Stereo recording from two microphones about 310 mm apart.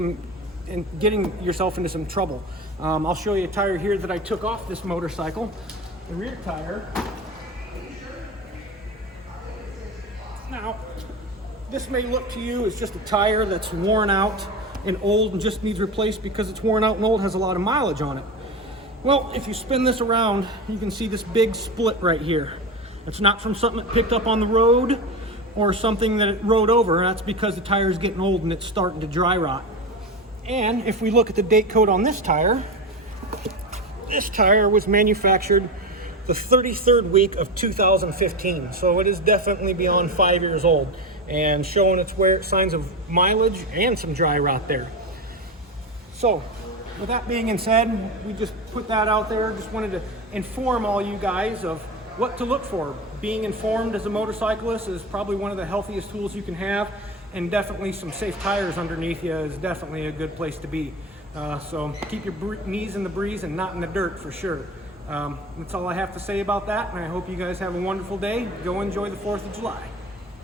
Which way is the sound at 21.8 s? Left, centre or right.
Centre.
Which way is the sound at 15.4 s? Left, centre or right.
Centre.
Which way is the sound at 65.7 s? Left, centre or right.
Centre.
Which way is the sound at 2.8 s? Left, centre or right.
Centre.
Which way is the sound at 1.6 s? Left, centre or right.
Right.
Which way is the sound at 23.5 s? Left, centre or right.
Centre.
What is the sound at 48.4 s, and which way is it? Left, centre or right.
A man's voice, centre.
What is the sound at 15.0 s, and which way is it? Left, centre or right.
Speech, right.